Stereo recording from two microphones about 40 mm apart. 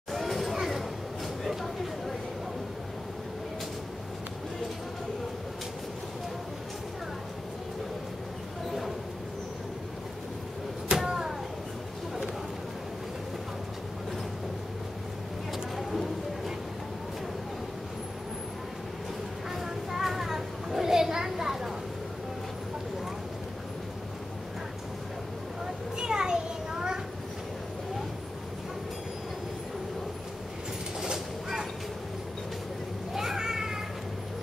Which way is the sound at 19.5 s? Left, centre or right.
Centre.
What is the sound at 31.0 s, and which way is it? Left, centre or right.
Train, centre.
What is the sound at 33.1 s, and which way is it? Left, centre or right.
Cat, centre.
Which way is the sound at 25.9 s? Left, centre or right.
Centre.